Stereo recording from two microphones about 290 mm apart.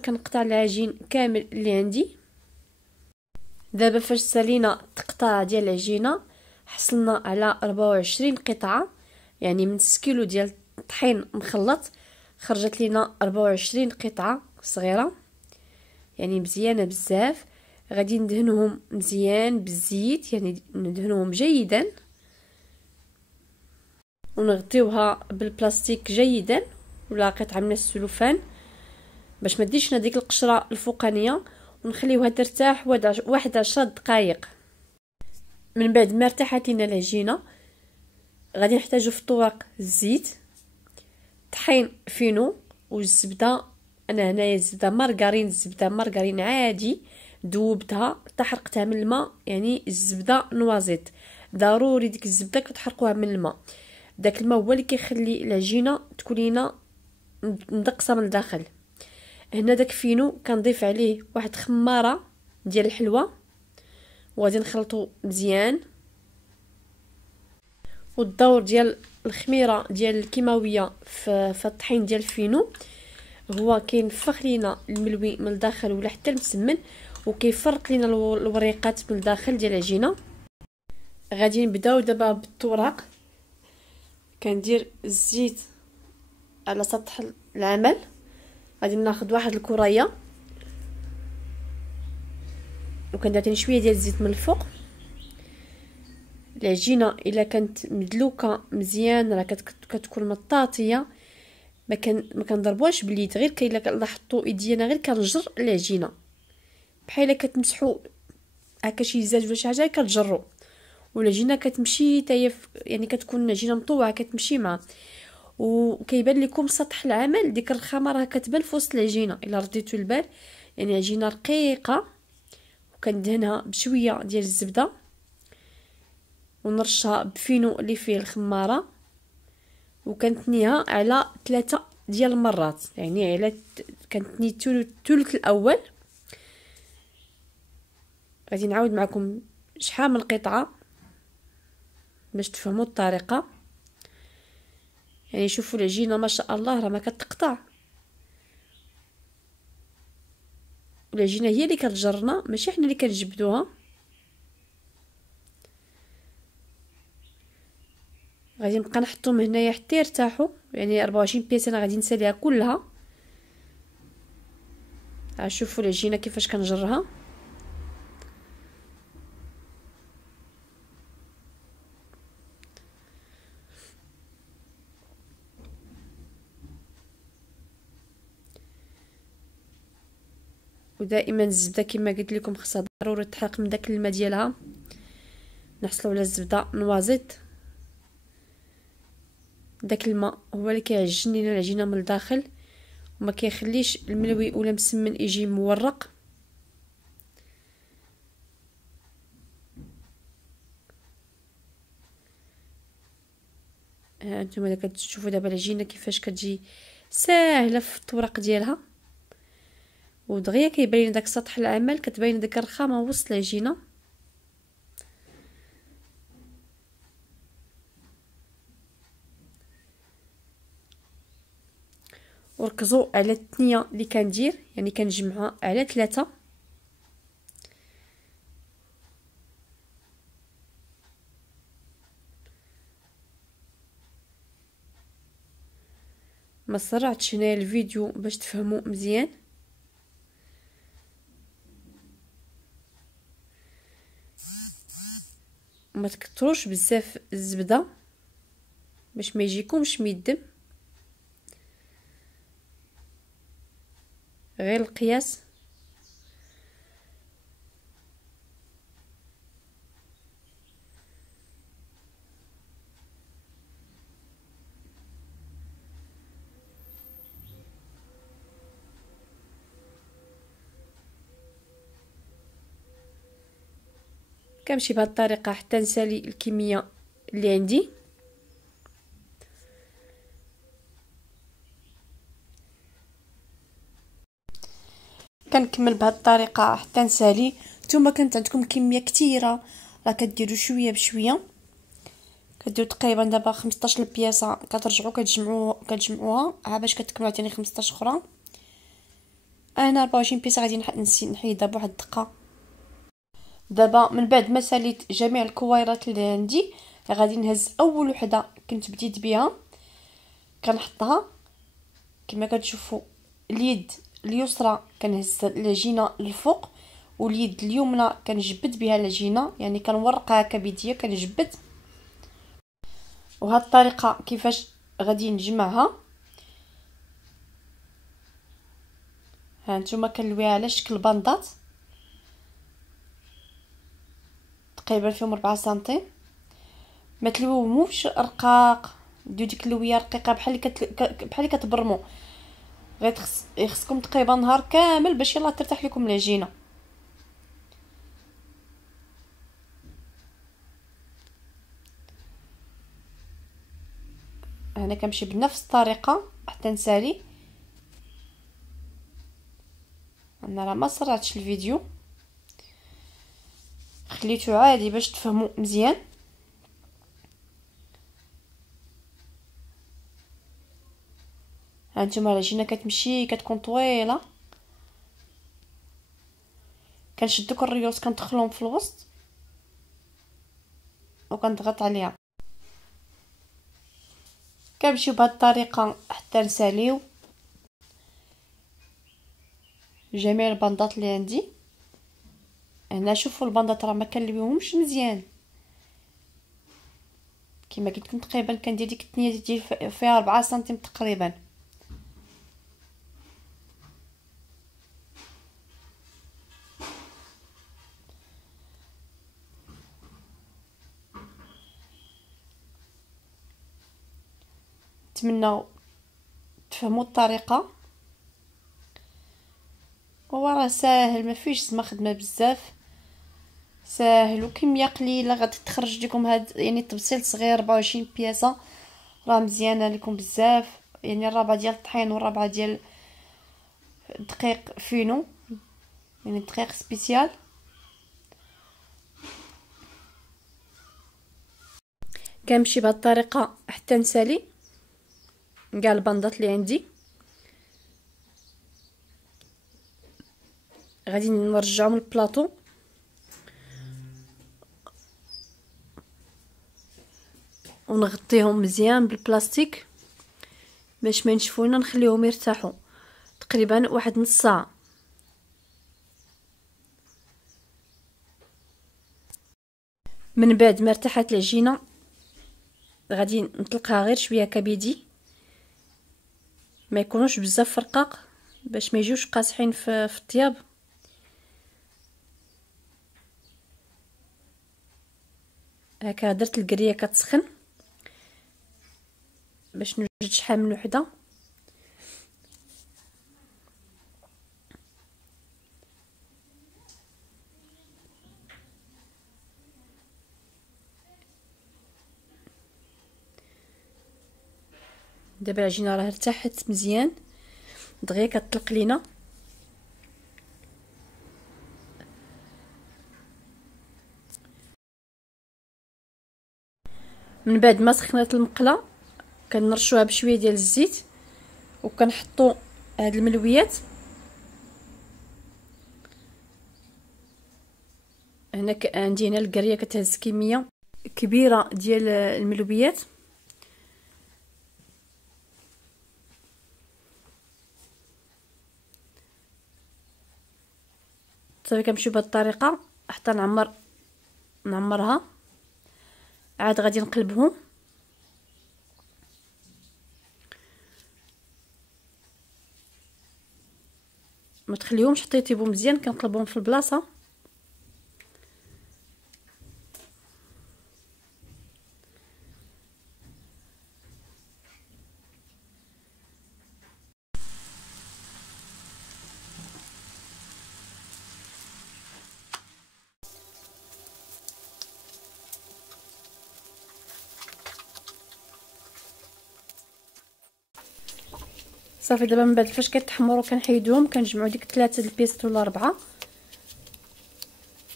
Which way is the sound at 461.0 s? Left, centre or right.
Centre.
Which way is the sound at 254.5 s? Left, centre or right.
Centre.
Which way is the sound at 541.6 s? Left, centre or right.
Centre.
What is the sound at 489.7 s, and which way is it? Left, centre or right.
Speech, centre.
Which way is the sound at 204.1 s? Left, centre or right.
Centre.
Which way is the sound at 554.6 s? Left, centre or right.
Centre.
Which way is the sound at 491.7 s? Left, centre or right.
Centre.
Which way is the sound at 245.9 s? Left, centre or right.
Centre.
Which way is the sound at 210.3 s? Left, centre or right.
Centre.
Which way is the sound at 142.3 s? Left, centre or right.
Centre.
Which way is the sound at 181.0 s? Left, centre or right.
Centre.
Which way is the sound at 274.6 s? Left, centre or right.
Centre.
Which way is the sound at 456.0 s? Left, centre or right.
Centre.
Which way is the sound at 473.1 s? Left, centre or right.
Centre.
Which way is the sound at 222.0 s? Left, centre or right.
Centre.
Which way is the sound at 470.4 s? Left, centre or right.
Centre.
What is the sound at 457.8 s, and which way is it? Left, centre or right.
Speech, centre.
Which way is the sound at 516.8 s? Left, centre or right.
Centre.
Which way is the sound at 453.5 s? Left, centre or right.
Centre.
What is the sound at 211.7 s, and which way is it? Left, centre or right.
A woman's voice, centre.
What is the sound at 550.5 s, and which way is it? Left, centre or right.
Whispering, centre.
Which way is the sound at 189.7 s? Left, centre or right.
Centre.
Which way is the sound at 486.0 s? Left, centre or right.
Centre.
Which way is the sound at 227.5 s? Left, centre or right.
Centre.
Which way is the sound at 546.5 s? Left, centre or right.
Centre.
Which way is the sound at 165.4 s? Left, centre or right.
Centre.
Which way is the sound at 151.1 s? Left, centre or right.
Centre.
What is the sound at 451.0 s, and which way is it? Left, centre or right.
Speech, centre.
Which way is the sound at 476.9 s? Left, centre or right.
Centre.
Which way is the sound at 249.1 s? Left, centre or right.
Centre.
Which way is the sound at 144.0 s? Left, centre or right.
Centre.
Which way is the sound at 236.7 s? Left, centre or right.
Centre.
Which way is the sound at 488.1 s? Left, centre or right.
Centre.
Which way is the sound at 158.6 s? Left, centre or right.
Centre.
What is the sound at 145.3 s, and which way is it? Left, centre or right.
Speech, centre.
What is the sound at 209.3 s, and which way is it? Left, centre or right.
Wheeze, centre.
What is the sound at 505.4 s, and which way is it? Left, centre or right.
Speech, centre.